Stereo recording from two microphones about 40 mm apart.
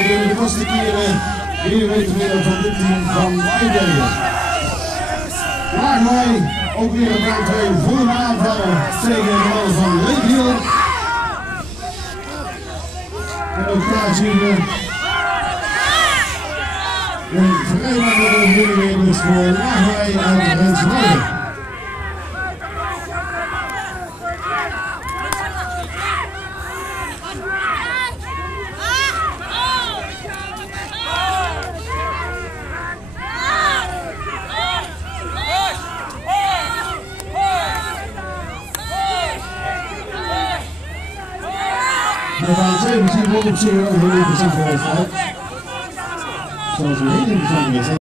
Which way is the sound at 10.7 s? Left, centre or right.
Right.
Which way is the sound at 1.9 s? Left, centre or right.
Centre.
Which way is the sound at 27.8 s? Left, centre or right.
Centre.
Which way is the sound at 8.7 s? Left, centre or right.
Right.